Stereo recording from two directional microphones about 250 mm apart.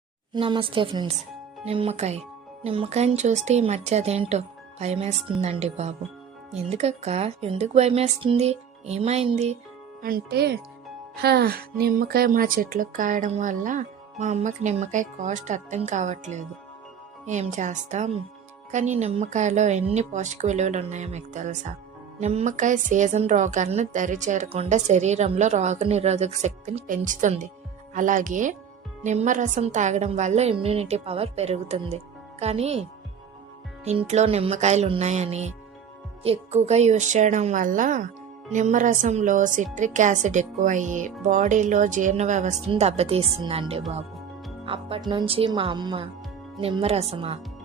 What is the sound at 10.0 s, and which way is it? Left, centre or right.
A woman's voice, right.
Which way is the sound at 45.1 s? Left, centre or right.
Centre.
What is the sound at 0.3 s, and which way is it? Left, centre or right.
Speech, centre.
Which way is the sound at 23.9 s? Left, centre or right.
Right.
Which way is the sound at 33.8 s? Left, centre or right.
Right.